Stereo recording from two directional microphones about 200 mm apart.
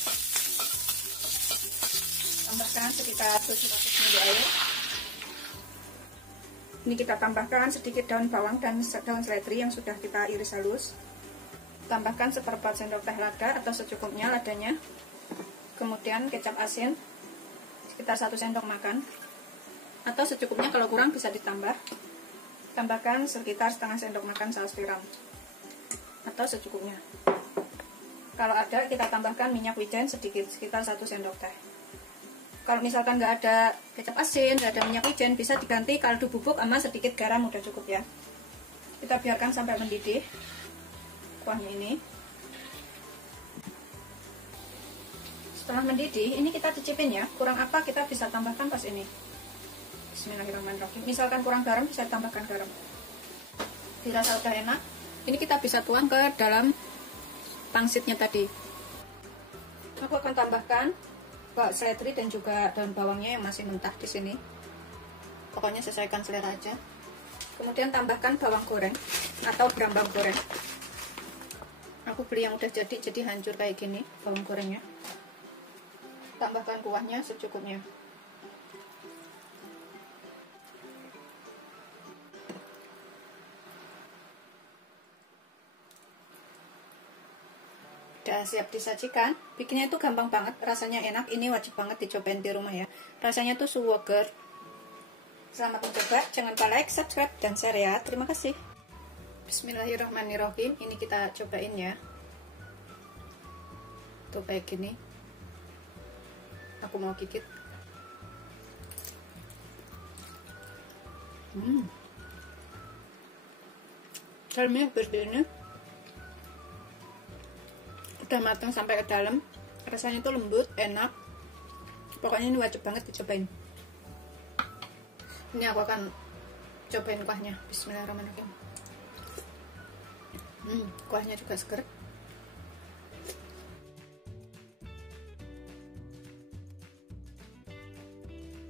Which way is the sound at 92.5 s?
40° left (ahead or behind).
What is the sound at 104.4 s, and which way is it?
Speech, 45° left (ahead or behind).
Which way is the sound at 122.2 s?
40° left (ahead or behind).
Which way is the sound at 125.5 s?
50° left (ahead or behind).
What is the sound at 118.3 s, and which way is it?
Speech, 40° left (ahead or behind).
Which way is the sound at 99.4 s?
45° left (ahead or behind).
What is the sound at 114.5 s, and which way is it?
Speech, 40° left (ahead or behind).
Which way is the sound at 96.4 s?
40° left (ahead or behind).